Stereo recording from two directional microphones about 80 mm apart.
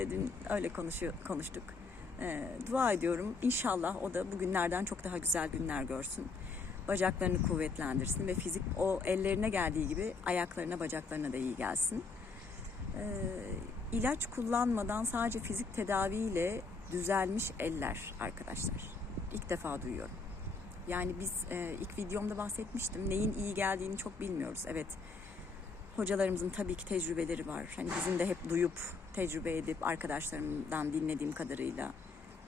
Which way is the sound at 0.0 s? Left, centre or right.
Right.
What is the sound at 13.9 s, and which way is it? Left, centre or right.
Speech, right.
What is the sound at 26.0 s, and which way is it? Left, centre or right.
Speech, right.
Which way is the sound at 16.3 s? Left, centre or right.
Right.